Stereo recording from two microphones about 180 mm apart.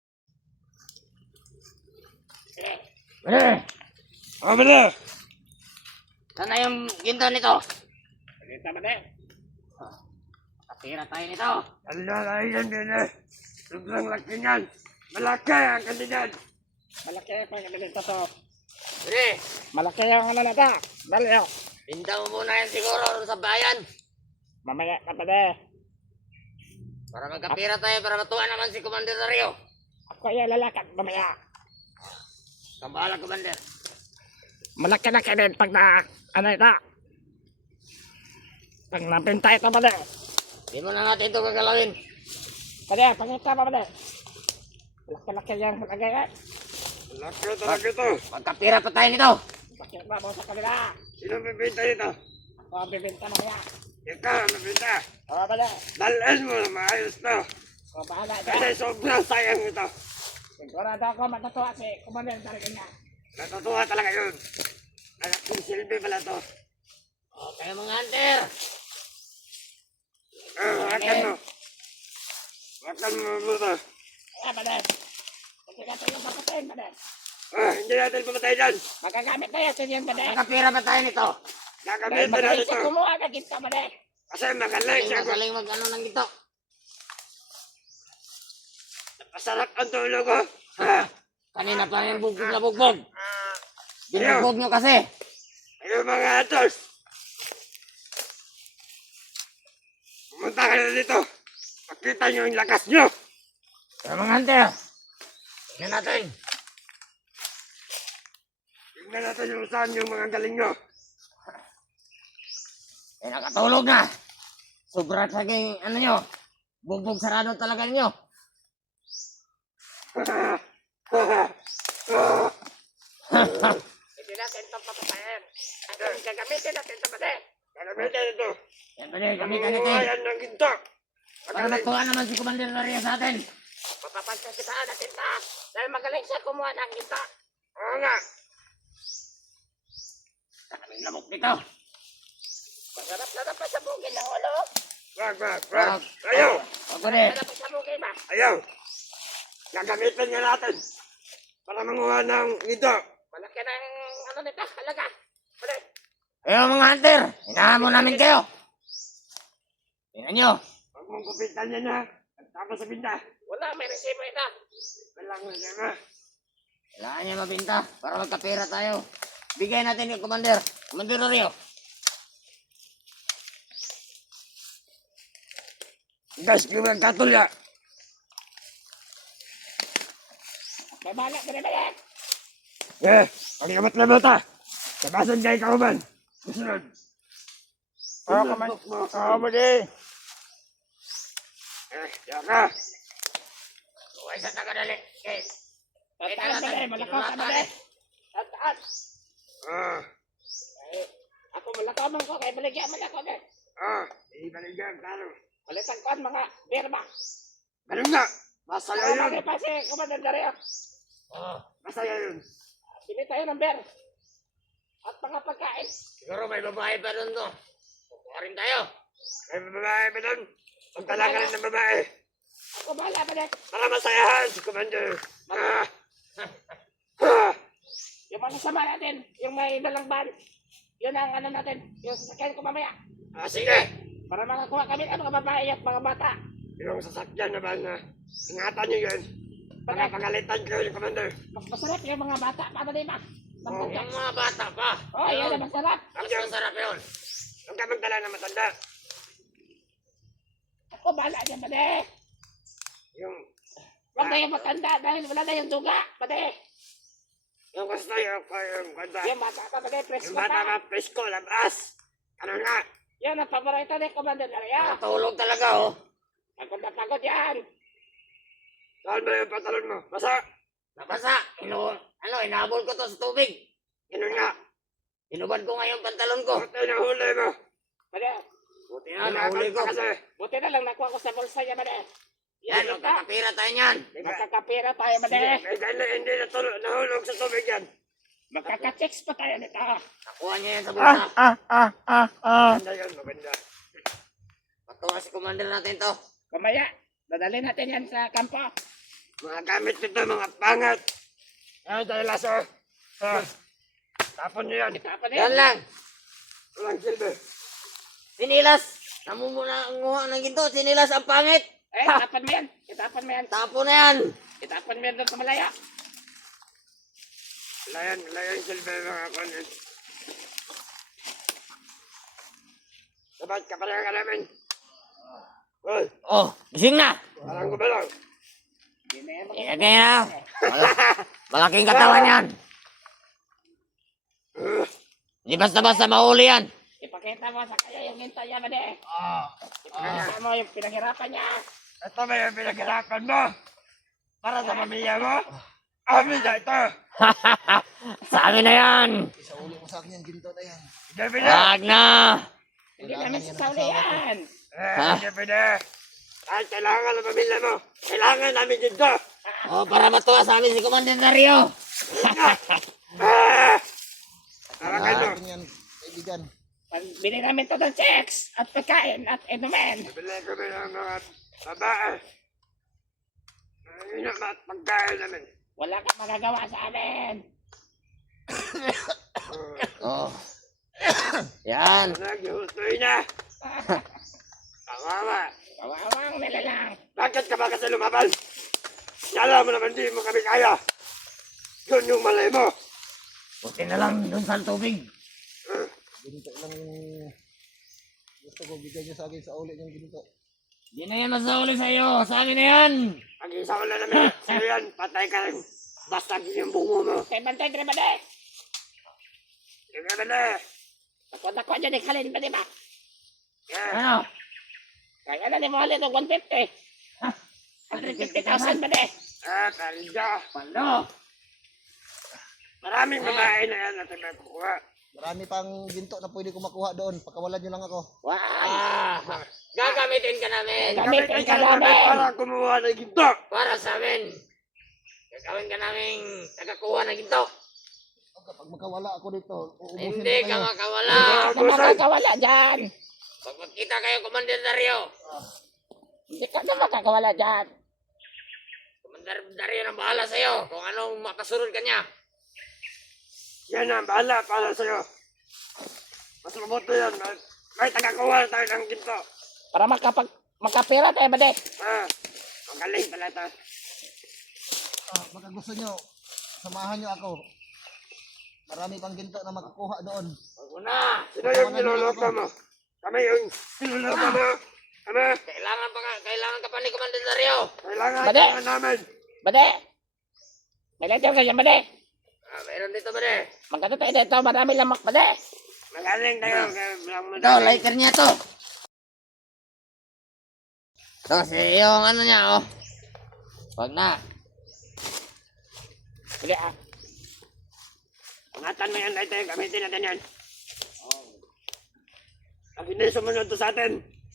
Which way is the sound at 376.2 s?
35° left (ahead or behind).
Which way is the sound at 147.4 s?
5° right (ahead or behind).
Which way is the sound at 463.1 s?
10° left (ahead or behind).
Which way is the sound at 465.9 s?
30° left (ahead or behind).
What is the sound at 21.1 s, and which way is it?
Speech, 60° left (ahead or behind).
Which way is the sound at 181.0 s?
40° left (ahead or behind).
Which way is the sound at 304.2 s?
5° right (ahead or behind).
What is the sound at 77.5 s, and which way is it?
Speech, centre (ahead or behind).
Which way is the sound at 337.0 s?
35° left (ahead or behind).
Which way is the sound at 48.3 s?
15° right (ahead or behind).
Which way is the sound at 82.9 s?
35° left (ahead or behind).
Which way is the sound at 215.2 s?
35° left (ahead or behind).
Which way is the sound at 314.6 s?
50° left (ahead or behind).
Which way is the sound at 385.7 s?
35° left (ahead or behind).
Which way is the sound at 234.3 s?
40° left (ahead or behind).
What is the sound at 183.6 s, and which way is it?
Speech, 40° right (ahead or behind).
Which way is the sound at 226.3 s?
Centre (ahead or behind).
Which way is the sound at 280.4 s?
40° left (ahead or behind).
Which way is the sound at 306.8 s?
5° left (ahead or behind).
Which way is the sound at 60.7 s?
35° left (ahead or behind).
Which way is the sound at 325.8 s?
10° left (ahead or behind).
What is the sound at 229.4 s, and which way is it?
A man's voice, 35° left (ahead or behind).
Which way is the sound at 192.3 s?
10° right (ahead or behind).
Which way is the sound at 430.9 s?
35° right (ahead or behind).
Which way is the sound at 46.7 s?
30° left (ahead or behind).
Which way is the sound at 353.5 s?
45° left (ahead or behind).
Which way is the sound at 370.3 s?
Centre (ahead or behind).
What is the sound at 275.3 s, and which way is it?
Speech, 15° right (ahead or behind).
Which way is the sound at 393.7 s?
5° right (ahead or behind).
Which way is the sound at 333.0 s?
5° left (ahead or behind).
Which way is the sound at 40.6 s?
25° right (ahead or behind).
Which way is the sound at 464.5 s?
35° left (ahead or behind).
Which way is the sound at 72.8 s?
10° left (ahead or behind).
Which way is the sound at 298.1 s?
50° left (ahead or behind).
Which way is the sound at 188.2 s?
10° left (ahead or behind).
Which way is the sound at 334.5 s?
10° left (ahead or behind).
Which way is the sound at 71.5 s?
35° left (ahead or behind).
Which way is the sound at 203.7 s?
Centre (ahead or behind).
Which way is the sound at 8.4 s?
45° left (ahead or behind).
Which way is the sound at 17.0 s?
35° left (ahead or behind).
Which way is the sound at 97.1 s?
40° right (ahead or behind).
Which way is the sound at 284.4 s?
40° left (ahead or behind).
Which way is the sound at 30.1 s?
40° left (ahead or behind).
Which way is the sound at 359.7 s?
35° right (ahead or behind).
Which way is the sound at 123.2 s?
25° left (ahead or behind).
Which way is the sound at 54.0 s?
5° left (ahead or behind).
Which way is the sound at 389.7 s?
10° left (ahead or behind).